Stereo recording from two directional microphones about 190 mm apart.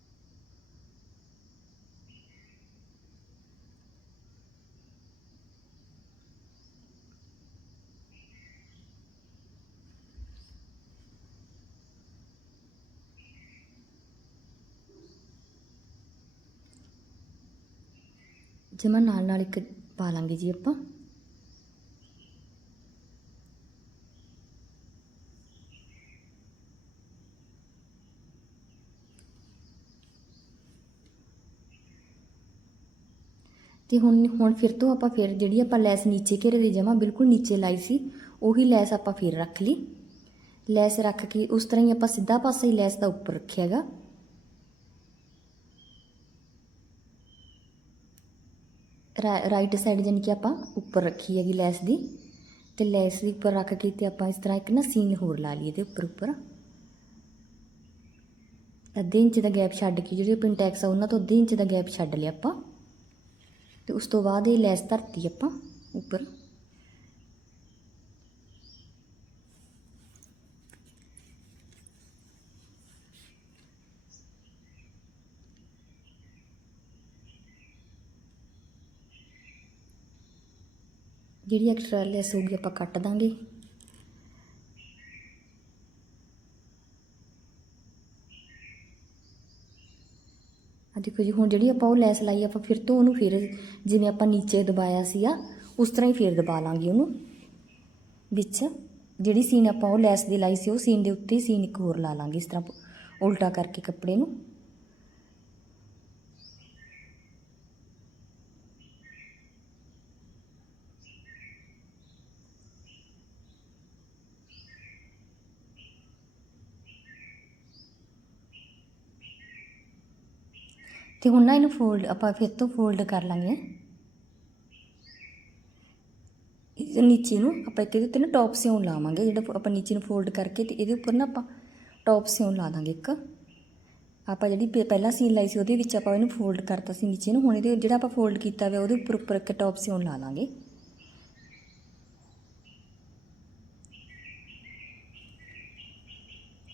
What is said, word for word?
cuman நாலு நாளைக்கு பாலாங்க ஜியப்பா ਤੇ ਹੁਣ ਹੁਣ ਫਿਰ ਤੋਂ ਆਪਾਂ ਫਿਰ ਜਿਹੜੀ ਆਪਾਂ ਲੈਸ ਨੀਚੇ ਘੇਰੇ ਦੇ ਜਮਾ ਬਿਲਕੁਲ ਨੀਚੇ ਲਾਈ ਸੀ ਉਹੀ ਲੈਸ ਆਪਾਂ ਫਿਰ ਰੱਖ ਲਈ ਲੈਸ ਰੱਖ ਕੇ ਉਸ ਤਰ੍ਹਾਂ ਹੀ ਆਪਾਂ ਸਿੱਧਾ ਪਾਸਾ ਹੀ ਲੈਸ ਦਾ ਉੱਪਰ ਰੱਖਿਆਗਾ ਰਾਈਟ ਸਾਈਡ ਜਾਨੀ ਕਿ ਆਪਾਂ ਉੱਪਰ ਰੱਖੀ ਹੈਗੀ ਲੈਸ ਦੀ ਤੇ ਲੈਸ ਦੇ ਉੱਪਰ ਰੱਖ ਕੇ ਤੇ ਆਪਾਂ ਇਸ ਤਰ੍ਹਾਂ ਇੱਕ ਨਾ ਸੀਨ ਹੋਰ ਲਾ ਲਈਏ ਤੇ ਉੱਪਰ ਉੱਪਰ ਅੱਧੇ ਇੰਚ ਦਾ ਗੈਪ ਛੱਡ ਕੇ ਜਿਹੜੇ ਪਿੰਟੈਕਸ ਆ ਉਹਨਾਂ ਤੋਂ ਅੱਧੇ ਇੰਚ ਦਾ ਗੈਪ ਛੱਡ ਲਿਆ ਆਪਾਂ ਤੇ ਉਸ ਤੋਂ ਬਾਅਦ ਇਹ ਲੈਸ ਧਰਤੀ ਆਪਾਂ ਉੱਪਰ ਜਿਹੜੀ ਐਕਸਟਰਾ ਲੈਸ ਹੋਊਗੀ ਆਪਾਂ ਕੱਟ ਦਾਂਗੇ ਆ ਦੇਖੋ ਜੀ ਹੁਣ ਜਿਹੜੀ ਆਪਾਂ ਉਹ ਲੈਸ ਲਾਈ ਆਪਾਂ ਫਿਰ ਤੋਂ ਉਹਨੂੰ ਫਿਰ ਜਿਵੇਂ ਆਪਾਂ ਨੀਚੇ ਦਬਾਇਆ ਸੀ ਆ ਉਸ ਤਰ੍ਹਾਂ ਹੀ ਫਿਰ ਦਬਾ ਲਾਂਗੇ ਉਹਨੂੰ ਵਿੱਚ ਜਿਹੜੀ ਸੀਨ ਆਪਾਂ ਉਹ ਲੈਸ ਦੀ ਲਾਈ ਸੀ ਉਹ ਸੀਨ ਦੇ ਉੱਤੇ ਹੀ ਸੀਨ ਇੱਕ ਹੋਰ ਲਾ ਲਾਂਗੇ ਇਸ ਤਰ੍ਹਾਂ ਉਲਟਾ ਕਰਕੇ ਕੱਪੜੇ ਨੂੰ ਤੇ ਹੁਣ ਨਾ ਇਹਨੂੰ ਫੋਲਡ ਆਪਾਂ ਫਿਰ ਤੋਂ ਫੋਲਡ ਕਰ ਲਾਂਗੇ ਇਸ ਨੀਚੇ ਨੂੰ ਆਪਾਂ ਇਹਦੇ ਉੱਤੇ ਨਾ ਟੌਪ ਸਿਉਣ ਲਾਵਾਂਗੇ ਜਿਹੜਾ ਆਪਾਂ ਨੀਚੇ ਨੂੰ ਫੋਲਡ ਕਰਕੇ ਤੇ ਇਹਦੇ ਉੱਪਰ ਨਾ ਆਪਾਂ ਟੌਪ ਸਿਉਣ ਲਾ ਦਾਂਗੇ ਇੱਕ ਆਪਾਂ ਜਿਹੜੀ ਪਹਿਲਾਂ ਸੀਨ ਲਾਈ ਸੀ ਉਹਦੇ ਵਿੱਚ ਆਪਾਂ ਇਹਨੂੰ ਫੋਲਡ ਕਰਤਾ ਸੀ ਨੀਚੇ ਨੂੰ ਹੁਣ ਇਹਦੇ ਜਿਹੜਾ ਆਪਾਂ ਫੋਲਡ ਕੀਤਾ ਹੋਇਆ ਉਹਦੇ ਉੱਪਰ ਉੱਪਰ ਇੱਕ ਟੌਪ ਸਿਉਣ ਲਾ ਲਾਂਗੇ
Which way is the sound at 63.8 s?
20° right (ahead or behind).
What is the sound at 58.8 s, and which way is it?
A woman's voice, 20° right (ahead or behind).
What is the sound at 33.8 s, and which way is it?
A woman's voice, 20° right (ahead or behind).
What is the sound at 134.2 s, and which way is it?
A woman's voice, 20° right (ahead or behind).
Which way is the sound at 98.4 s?
15° right (ahead or behind).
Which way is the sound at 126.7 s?
15° right (ahead or behind).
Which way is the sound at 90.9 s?
25° right (ahead or behind).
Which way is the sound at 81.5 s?
25° right (ahead or behind).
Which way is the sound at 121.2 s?
15° right (ahead or behind).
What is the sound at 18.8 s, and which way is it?
A woman's voice, 20° right (ahead or behind).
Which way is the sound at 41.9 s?
20° right (ahead or behind).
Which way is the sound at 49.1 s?
20° right (ahead or behind).